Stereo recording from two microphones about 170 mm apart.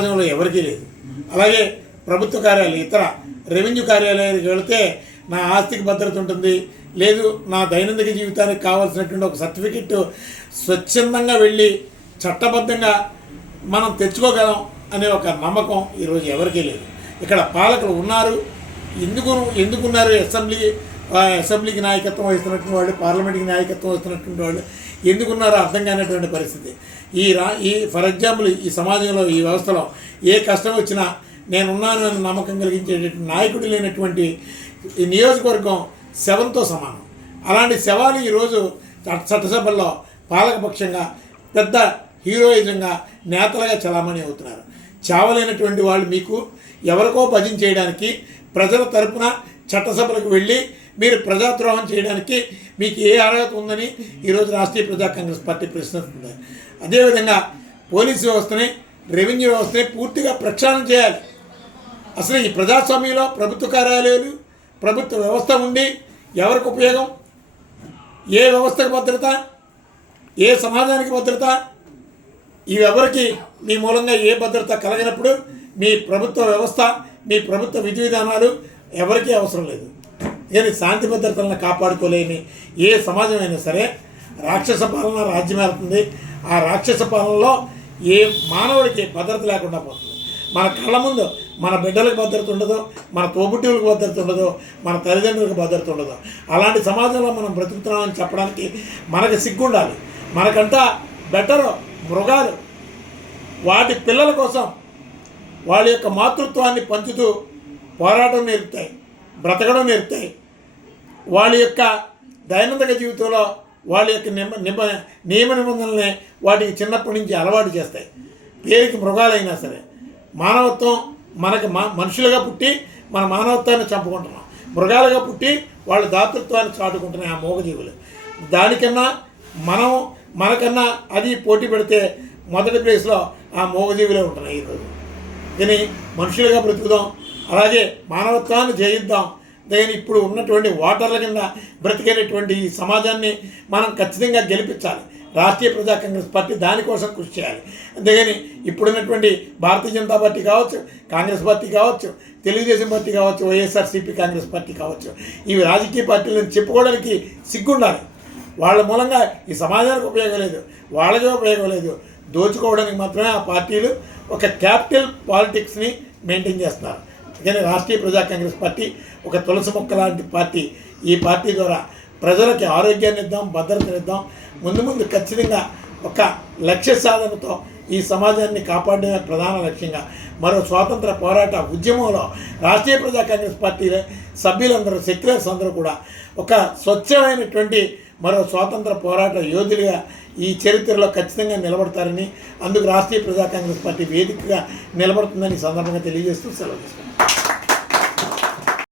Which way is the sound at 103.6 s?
10° right (ahead or behind).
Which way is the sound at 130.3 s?
10° right (ahead or behind).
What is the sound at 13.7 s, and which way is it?
A man's voice, centre (ahead or behind).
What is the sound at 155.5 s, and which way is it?
Speech, 10° right (ahead or behind).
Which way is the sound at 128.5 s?
10° right (ahead or behind).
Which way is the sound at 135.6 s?
10° right (ahead or behind).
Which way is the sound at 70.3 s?
30° right (ahead or behind).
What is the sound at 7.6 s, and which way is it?
A man's voice, 5° right (ahead or behind).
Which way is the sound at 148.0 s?
10° right (ahead or behind).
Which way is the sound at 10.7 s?
Centre (ahead or behind).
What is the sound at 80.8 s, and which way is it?
A man's voice, 10° right (ahead or behind).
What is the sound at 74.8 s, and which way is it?
A man's voice, 5° right (ahead or behind).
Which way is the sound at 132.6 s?
10° right (ahead or behind).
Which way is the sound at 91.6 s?
10° right (ahead or behind).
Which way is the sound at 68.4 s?
30° right (ahead or behind).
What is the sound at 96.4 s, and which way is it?
Speech, 10° right (ahead or behind).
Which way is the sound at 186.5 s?
15° right (ahead or behind).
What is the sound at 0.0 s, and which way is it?
A man's voice, 5° right (ahead or behind).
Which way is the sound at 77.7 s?
10° right (ahead or behind).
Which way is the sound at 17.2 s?
Centre (ahead or behind).